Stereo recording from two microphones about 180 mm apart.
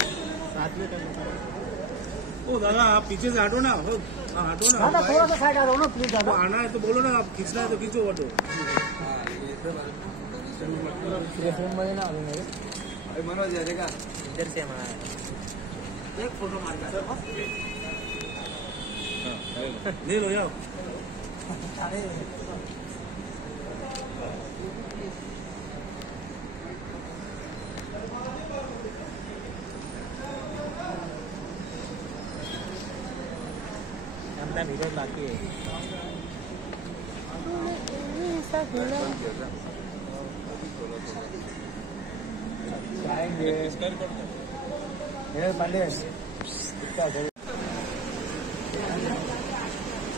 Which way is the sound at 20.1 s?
70° right (ahead or behind).